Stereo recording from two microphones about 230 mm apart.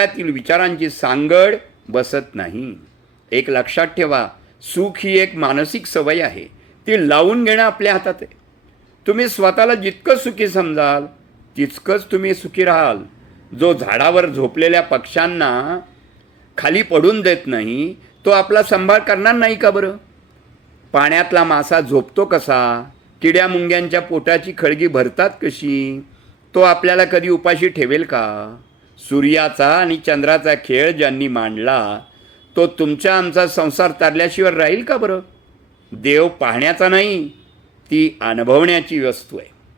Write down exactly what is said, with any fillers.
त्यातील विचारांची सांगड बसत नाही. एक लक्षात ठेवा, सुख ही एक मानसिक सवय आहे, ती लावून घेणं आपल्या हातात आहे. तुम्ही स्वतःला जितकं सुखी समजाल तितकंच तुम्ही सुखी राहाल. जो झाडावर झोपलेल्या पक्ष्यांना खाली पडून देत नाही तो आपला सांभाळ करणार नाही का बरं? पाण्यातला मासा झोपतो कसा, किड्या मुंग्यांच्या पोटाची खळगी भरतात कशी, तो आपल्याला कधी उपाशी ठेवेल का? सूर्याचा आणि चंद्राचा खेळ ज्यांनी मांडला तो तुमच्या आमचा संसार तारल्याशिवाय राहील का बरं? देव पाहण्याचा नाही, ती अनुभवण्याची वस्तू आहे.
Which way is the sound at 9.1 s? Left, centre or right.
Left.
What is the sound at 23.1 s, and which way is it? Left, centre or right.
A man's voice, left.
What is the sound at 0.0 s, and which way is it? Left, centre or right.
Speech, left.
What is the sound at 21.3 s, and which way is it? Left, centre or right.
Speech, centre.